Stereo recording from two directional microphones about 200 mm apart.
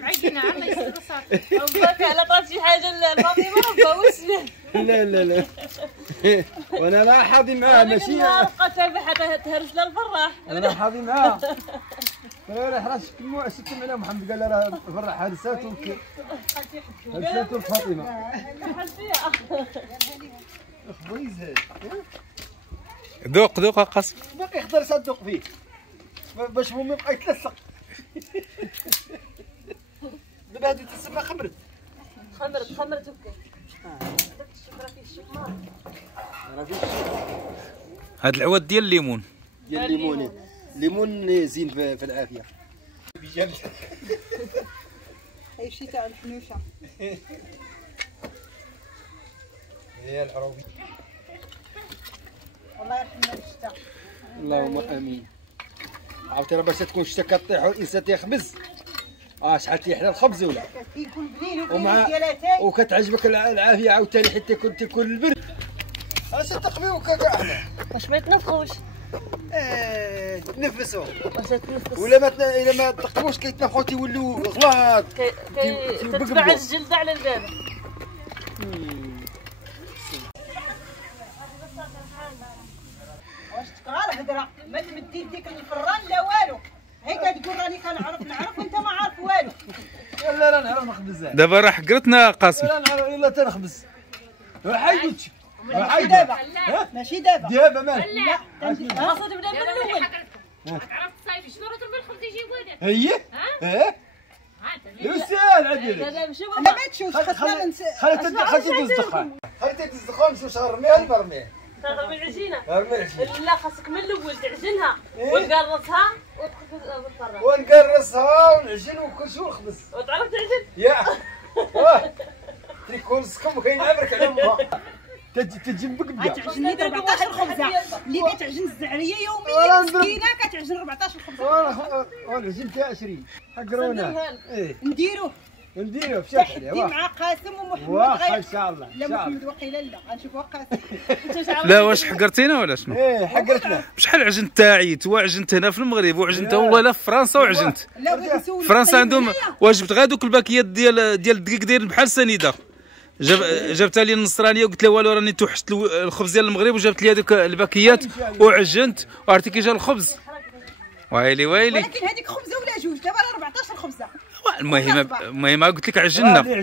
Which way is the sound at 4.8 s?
60° right (ahead or behind).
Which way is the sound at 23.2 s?
10° right (ahead or behind).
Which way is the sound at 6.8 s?
55° right (ahead or behind).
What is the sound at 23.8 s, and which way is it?
Speech, 10° right (ahead or behind).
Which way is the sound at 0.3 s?
20° left (ahead or behind).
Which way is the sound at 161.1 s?
5° right (ahead or behind).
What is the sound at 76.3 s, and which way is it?
Speech, 15° right (ahead or behind).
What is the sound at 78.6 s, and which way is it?
Music, 20° left (ahead or behind).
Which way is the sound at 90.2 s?
15° right (ahead or behind).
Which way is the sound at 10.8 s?
15° right (ahead or behind).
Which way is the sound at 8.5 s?
10° right (ahead or behind).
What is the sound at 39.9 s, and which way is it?
Speech, 40° right (ahead or behind).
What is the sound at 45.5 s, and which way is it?
A woman's voice, 30° left (ahead or behind).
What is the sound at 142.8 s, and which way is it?
A man's voice, 15° right (ahead or behind).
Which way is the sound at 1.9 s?
15° right (ahead or behind).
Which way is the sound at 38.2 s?
10° right (ahead or behind).